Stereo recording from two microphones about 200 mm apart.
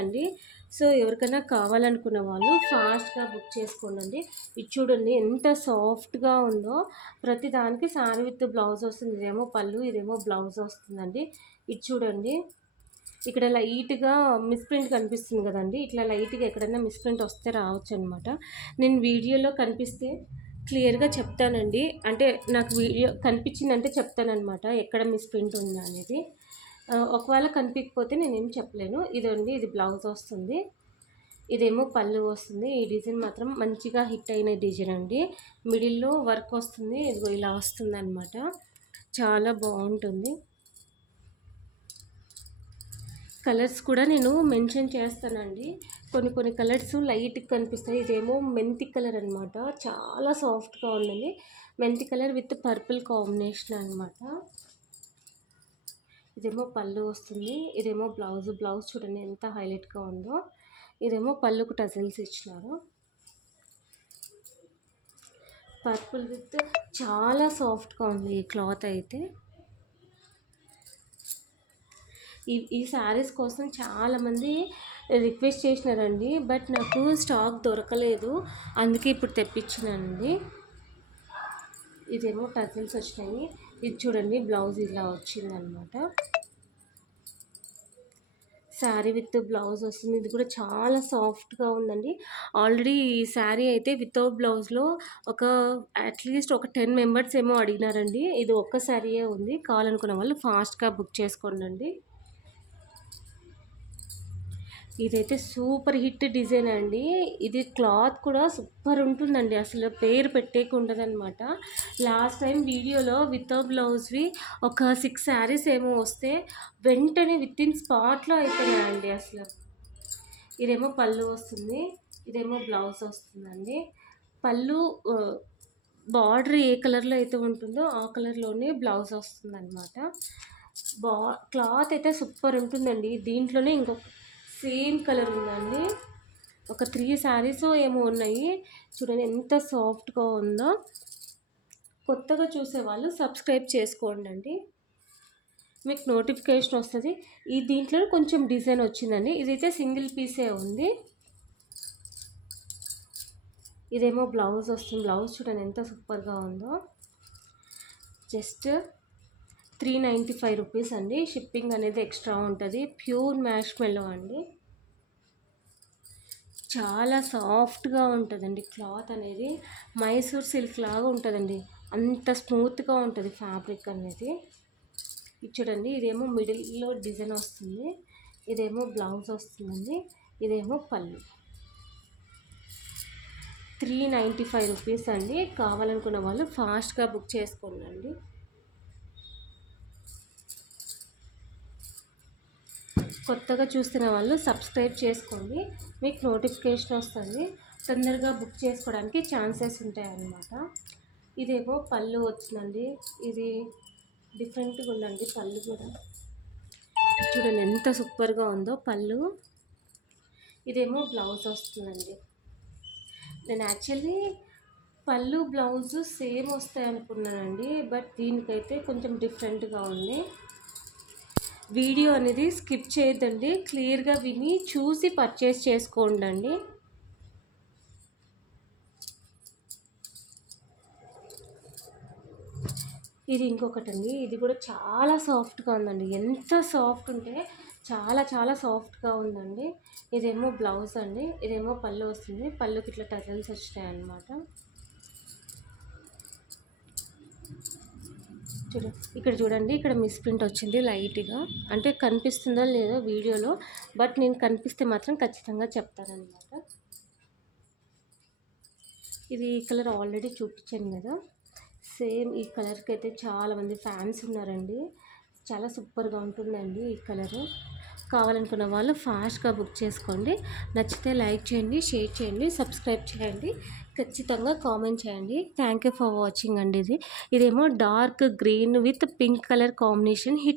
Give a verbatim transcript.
అండి. సో ఎవరికైనా కావాలనుకున్న వాళ్ళు ఫాస్ట్గా బుక్ చేసుకోండి. ఇది చూడండి ఎంత సాఫ్ట్గా ఉందో. ప్రతి దానికి శారీ విత్ బ్లౌజ్ వస్తుంది. ఇదేమో పళ్ళు, ఇదేమో బ్లౌజ్ వస్తుందండి. ఇది చూడండి ఇక్కడ లైట్గా మిస్ప్రింట్ కనిపిస్తుంది కదండి. ఇట్లా లైట్గా ఎక్కడైనా మిస్ప్రింట్ వస్తే రావచ్చు అనమాట. నేను వీడియోలో కనిపిస్తే క్లియర్గా చెప్తానండి. అంటే నాకు వీడియో కనిపించిందంటే చెప్తానమాట ఎక్కడ మిస్ప్రింట్ ఉందా అనేది. ఒకవేళ కనిపించకపోతే నేనేం చెప్పలేను. ఇదండి ఇది బ్లౌజ్ వస్తుంది, ఇదేమో పళ్ళు వస్తుంది. ఈ డిజైన్ మాత్రం మంచిగా హిట్ అయిన డిజైన్ అండి. మిడిల్లో వర్క్ వస్తుంది, ఇదిగో ఇలా వస్తుంది అనమాట. చాలా బాగుంటుంది. కలర్స్ కూడా నేను మెన్షన్ చేస్తానండి. కొన్ని కొన్ని కలర్స్ లైట్గా కనిపిస్తాయి. ఇదేమో మెంతి కలర్ అనమాట, చాలా సాఫ్ట్గా ఉందండి. మెంతి కలర్ విత్ పర్పుల్ కాంబినేషన్ అనమాట. ఇదేమో పళ్ళు వస్తుంది, ఇదేమో బ్లౌజ్. బ్లౌజ్ చూడండి ఎంత హైలైట్గా ఉందో. ఇదేమో పళ్ళుకు టజల్స్ ఇచ్చినారు. పర్పుల్ విత్ చాలా సాఫ్ట్గా ఉంది ఈ క్లాత్ అయితే. ఈ ఈ శారీస్ కోసం చాలామంది రిక్వెస్ట్ చేసినారండి, బట్ నాకు స్టాక్ దొరకలేదు, అందుకే ఇప్పుడు తెప్పించినానండి. ఇదేమో టజల్స్ వచ్చినాయి. ఇది చూడండి బ్లౌజ్ ఇలా వచ్చిందనమాట. శారీ విత్ బ్లౌజ్ వస్తుంది. ఇది కూడా చాలా సాఫ్ట్గా ఉందండి. ఆల్రెడీ ఈ శారీ అయితే వితౌట్ బ్లౌజ్లో ఒక అట్లీస్ట్ ఒక టెన్ మెంబర్స్ ఏమో అడిగినారండి. ఇది ఒక్క శారీయే ఉంది. కావాలనుకున్న వాళ్ళు ఫాస్ట్గా బుక్ చేసుకోండి. ఇదైతే సూపర్ హిట్ డిజైన్ అండి. ఇది క్లాత్ కూడా సూపర్ ఉంటుందండి, అసలు పేరు పెట్టేకి ఉండదు అనమాట. లాస్ట్ టైం వీడియోలో వితౌట్ బ్లౌజ్వి ఒక సిక్స్ శారీస్ ఏమో వస్తే వెంటనే విత్ ఇన్ స్పాట్లో అయిపోయినాయండి అసలు. ఇదేమో పళ్ళు వస్తుంది, ఇదేమో బ్లౌజ్ వస్తుందండి. పళ్ళు బార్డర్ ఏ కలర్లో అయితే ఉంటుందో ఆ కలర్లోనే బ్లౌజ్ వస్తుంది అనమాట. బా క్లాత్ అయితే సూపర్ ఉంటుందండి. దీంట్లోనే ఇంకొక సేమ్ కలర్ ఉందండి. ఒక త్రీ శారీస్ ఏమో ఉన్నాయి. చూడండి ఎంత సాఫ్ట్గా ఉందో. కొత్తగా చూసేవాళ్ళు సబ్స్క్రైబ్ చేసుకోండి, మీకు నోటిఫికేషన్ వస్తుంది. ఈ దీంట్లో కొంచెం డిజైన్ వచ్చిందండి. ఇదైతే సింగిల్ పీసే ఉంది. ఇదేమో బ్లౌజ్ వస్తుంది. బ్లౌజ్ చూడండి ఎంత సూపర్గా ఉందో. Just three ninety five rupees అండి. షిప్పింగ్ అనేది ఎక్స్ట్రా ఉంటుంది. ప్యూర్ మ్యాష్ మెల్లో అండి. చాలా సాఫ్ట్గా ఉంటుందండి క్లాత్ అనేది. మైసూర్ సిల్క్ లాగా ఉంటుందండి, అంత స్మూత్గా ఉంటుంది ఫ్యాబ్రిక్ అనేది. ఇది చూడండి ఇదేమో మిడిల్లో డిజైన్ వస్తుంది, ఇదేమో బ్లౌజ్ వస్తుందండి, ఇదేమో పళ్ళు. త్రీ నైంటీ ఫైవ్ రూపీస్ అండి. కావాలనుకున్న వాళ్ళు ఫాస్ట్గా బుక్ చేసుకోండి. కొత్తగా చూస్తున్న వాళ్ళు సబ్స్క్రైబ్ చేసుకోండి, మీకు నోటిఫికేషన్ వస్తుంది. తొందరగా బుక్ చేసుకోవడానికి ఛాన్సెస్ ఉంటాయన్నమాట. ఇదేమో పళ్ళు వచ్చిందండి. ఇది డిఫరెంట్గా ఉందండి పళ్ళు కూడా. చూడండి ఎంత సూపర్గా ఉందో పళ్ళు. ఇదేమో బ్లౌజ్ వస్తుందండి. నేను యాక్చువల్లీ పళ్ళు బ్లౌజ్ సేమ్ వస్తాయి అనుకున్నానండి, బట్ దీనికైతే కొంచెం డిఫరెంట్గా ఉంది. వీడియో అనేది స్కిప్ చేయొద్దండి, క్లియర్గా విని చూసి పర్చేస్ చేసుకోండి. ఇది ఇంకొకటండి. ఇది కూడా చాలా సాఫ్ట్గా ఉందండి. ఎంత సాఫ్ట్ ఉంటే చాలా చాలా సాఫ్ట్గా ఉందండి. ఇదేమో బ్లౌజ్ అండి, ఇదేమో పళ్ళు వస్తుంది. పళ్ళుకి ఇట్లా టజల్స్ వచ్చినాయి అన్నమాట. చూడ ఇక్కడ చూడండి, ఇక్కడ మిస్ప్రింట్ వచ్చింది లైట్గా. అంటే కనిపిస్తుందో లేదో వీడియోలో, బట్ నేను కనిపిస్తే మాత్రం ఖచ్చితంగా చెప్తానన్నమాట. ఇది ఈ కలర్ ఆల్రెడీ చూపించాను కదా, సేమ్ ఈ కలర్కి అయితే చాలామంది ఫ్యాన్స్ ఉన్నారండి. చాలా సూపర్గా ఉంటుందండి ఈ కలరు. కావాలనుకున్న వాళ్ళు ఫాస్ట్గా బుక్ చేసుకోండి. నచ్చితే లైక్ చేయండి, షేర్ చేయండి, సబ్స్క్రైబ్ చేయండి, ఖచ్చితంగా కామెంట్ చేయండి. థ్యాంక్ యూ ఫర్ వాచింగ్ అండి. ఇది ఇదేమో dark green with pink colour combination hit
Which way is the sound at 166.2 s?
55° right (ahead or behind).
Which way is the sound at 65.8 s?
50° right (ahead or behind).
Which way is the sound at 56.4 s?
50° right (ahead or behind).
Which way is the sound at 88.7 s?
65° right (ahead or behind).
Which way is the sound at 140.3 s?
65° right (ahead or behind).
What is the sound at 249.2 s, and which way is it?
A woman's voice, 60° right (ahead or behind).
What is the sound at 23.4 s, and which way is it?
A woman's voice, 55° right (ahead or behind).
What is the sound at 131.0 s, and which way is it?
A woman's voice, 45° right (ahead or behind).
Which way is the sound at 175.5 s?
60° right (ahead or behind).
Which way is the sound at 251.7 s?
60° right (ahead or behind).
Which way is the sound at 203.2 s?
45° right (ahead or behind).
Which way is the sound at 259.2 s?
60° right (ahead or behind).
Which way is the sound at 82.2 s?
60° right (ahead or behind).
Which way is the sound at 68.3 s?
60° right (ahead or behind).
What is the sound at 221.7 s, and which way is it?
A woman's voice, 60° right (ahead or behind).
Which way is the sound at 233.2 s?
60° right (ahead or behind).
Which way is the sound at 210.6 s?
60° right (ahead or behind).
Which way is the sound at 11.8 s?
45° right (ahead or behind).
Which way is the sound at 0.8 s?
50° right (ahead or behind).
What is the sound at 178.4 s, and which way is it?
A woman's voice, 50° right (ahead or behind).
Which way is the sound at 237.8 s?
50° right (ahead or behind).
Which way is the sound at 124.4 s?
55° right (ahead or behind).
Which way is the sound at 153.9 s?
50° right (ahead or behind).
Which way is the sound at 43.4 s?
55° right (ahead or behind).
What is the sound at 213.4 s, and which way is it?
A woman's voice, 65° right (ahead or behind).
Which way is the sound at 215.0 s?
55° right (ahead or behind).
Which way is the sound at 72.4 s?
65° right (ahead or behind).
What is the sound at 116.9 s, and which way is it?
A woman's voice, 60° right (ahead or behind).